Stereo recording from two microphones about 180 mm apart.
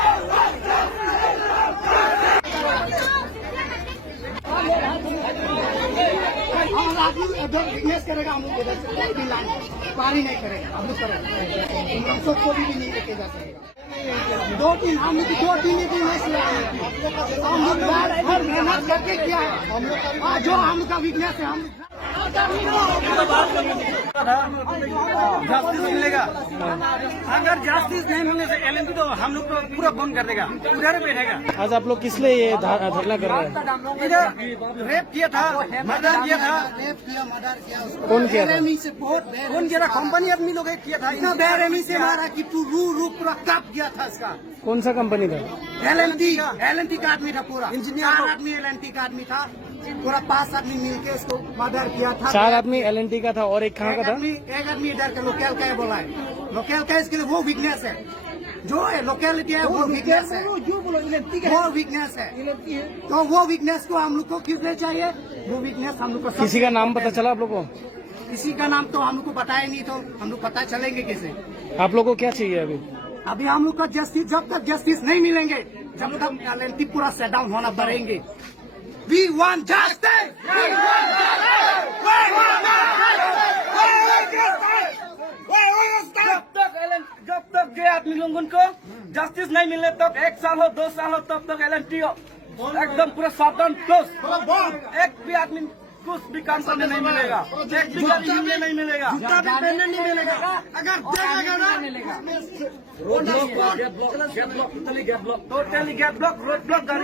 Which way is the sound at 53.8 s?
10° right (ahead or behind).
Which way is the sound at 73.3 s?
10° right (ahead or behind).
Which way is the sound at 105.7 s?
10° left (ahead or behind).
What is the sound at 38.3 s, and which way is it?
Speech, 25° right (ahead or behind).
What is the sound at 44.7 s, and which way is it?
Speech, 15° left (ahead or behind).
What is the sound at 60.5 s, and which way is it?
Speech, 65° right (ahead or behind).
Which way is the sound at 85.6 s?
60° left (ahead or behind).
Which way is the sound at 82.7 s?
25° left (ahead or behind).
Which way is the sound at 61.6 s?
15° right (ahead or behind).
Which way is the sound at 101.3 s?
90° left.